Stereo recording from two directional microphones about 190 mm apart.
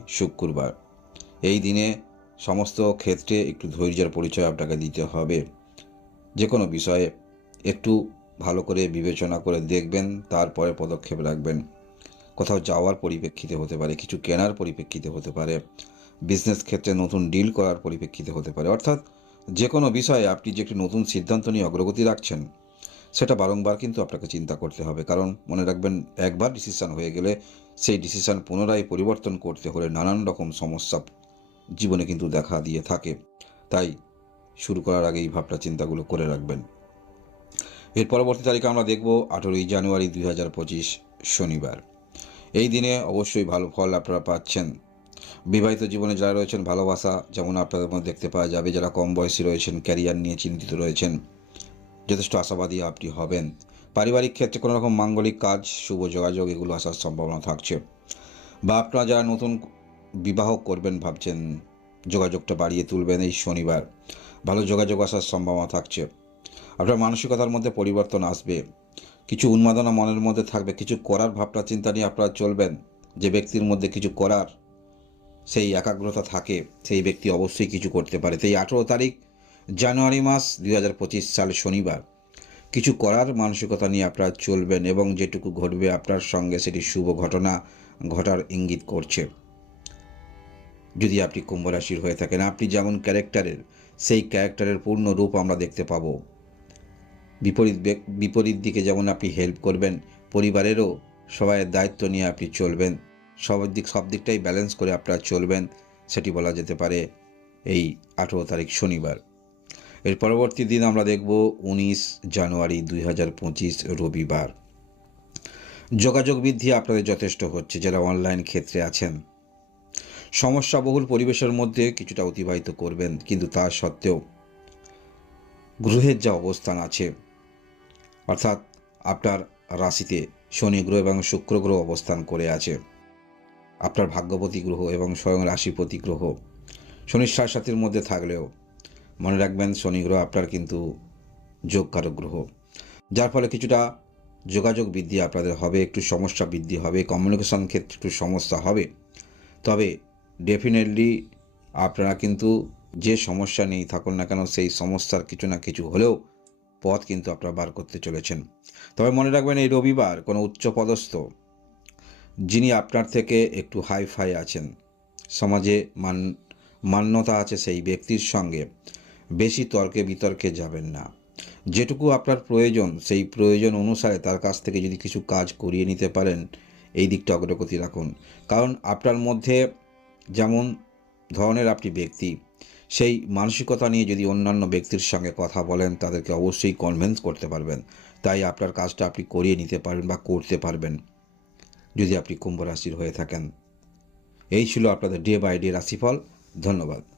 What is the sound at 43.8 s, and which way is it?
Speech, 35° left (ahead or behind).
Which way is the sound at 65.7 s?
35° left (ahead or behind).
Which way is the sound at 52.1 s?
35° left (ahead or behind).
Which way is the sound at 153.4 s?
35° left (ahead or behind).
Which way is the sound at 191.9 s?
35° left (ahead or behind).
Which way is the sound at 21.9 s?
35° left (ahead or behind).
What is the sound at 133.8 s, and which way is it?
Speech, 35° left (ahead or behind).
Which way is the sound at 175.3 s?
35° left (ahead or behind).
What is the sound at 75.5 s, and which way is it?
Speech, 40° left (ahead or behind).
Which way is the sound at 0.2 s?
35° left (ahead or behind).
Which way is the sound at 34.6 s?
35° left (ahead or behind).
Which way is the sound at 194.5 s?
35° left (ahead or behind).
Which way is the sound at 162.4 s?
40° left (ahead or behind).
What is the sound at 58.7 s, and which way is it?
Speech, 35° left (ahead or behind).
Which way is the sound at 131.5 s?
35° left (ahead or behind).